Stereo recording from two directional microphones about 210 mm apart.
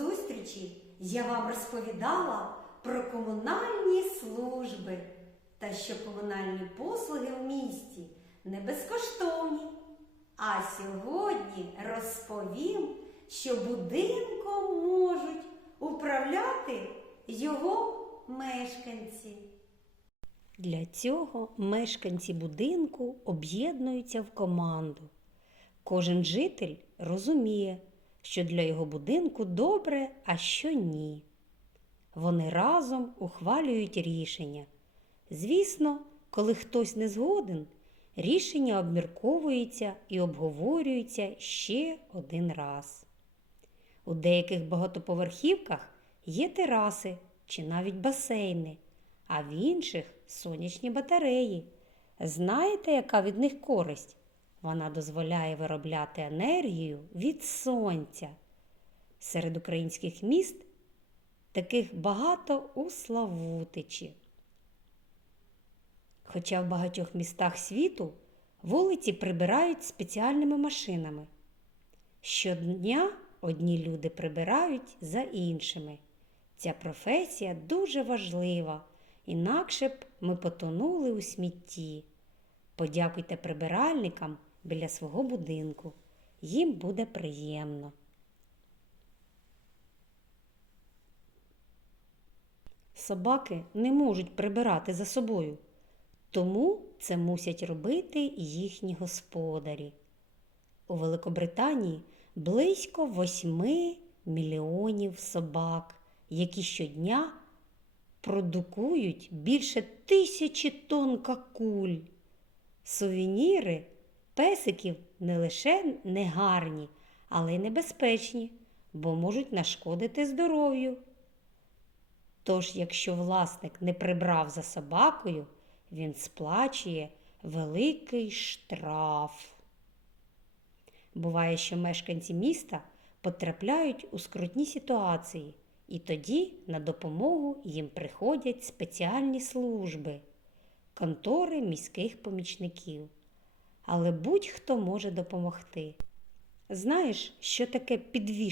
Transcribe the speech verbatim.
зустрічі я вам розповідала про комунальні служби та що комунальні послуги в місті не безкоштовні. А сьогодні розповім, що будинком можуть управляти його мешканці. Для цього мешканці будинку об'єднуються в команду. Кожен житель розуміє, що для його будинку добре, а що ні. Вони разом ухвалюють рішення. Звісно, коли хтось не згоден, рішення обмірковується і обговорюється ще один раз. У деяких багатоповерхівках є тераси чи навіть басейни, а в інших – сонячні батареї. Знаєте, яка від них користь? Вона дозволяє виробляти енергію від сонця. Серед українських міст таких багато у Славутичі. Хоча в багатьох містах світу вулиці прибирають спеціальними машинами. Щодня одні люди прибирають за іншими. Ця професія дуже важлива, інакше б ми потонули у смітті. Подякуйте прибиральникам біля свого будинку. Їм буде приємно. Собаки не можуть прибирати за собою, тому це мусять робити їхні господарі. У Великобританії близько восьми мільйонів собак, які щодня продукують більше тисячі тонн какуль. Сувеніри песиків не лише негарні, але й небезпечні, бо можуть нашкодити здоров'ю. Тож, якщо власник не прибрав за собакою, він сплачує великий штраф. Буває, що мешканці міста потрапляють у скрутні ситуації, і тоді на допомогу їм приходять спеціальні служби – контори міських помічників. Але будь-хто може допомогти. Знаєш, що таке підвішений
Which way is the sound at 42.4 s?
35° right (ahead or behind).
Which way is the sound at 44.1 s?
35° right (ahead or behind).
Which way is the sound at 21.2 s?
30° right (ahead or behind).